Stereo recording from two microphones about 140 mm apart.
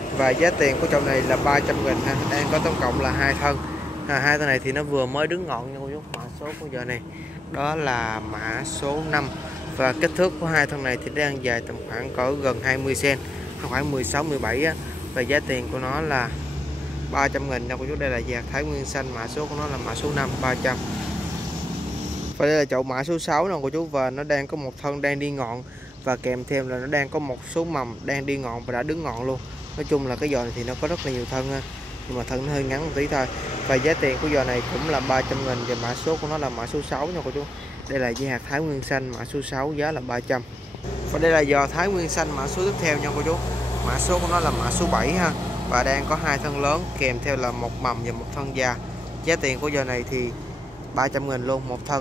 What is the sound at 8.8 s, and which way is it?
Speech, 25° right (ahead or behind).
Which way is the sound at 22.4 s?
Centre (ahead or behind).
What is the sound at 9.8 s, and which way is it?
Speech, 10° right (ahead or behind).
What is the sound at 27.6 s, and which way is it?
Speech, 5° right (ahead or behind).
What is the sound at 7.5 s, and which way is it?
Speech, 5° right (ahead or behind).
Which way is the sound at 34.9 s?
5° right (ahead or behind).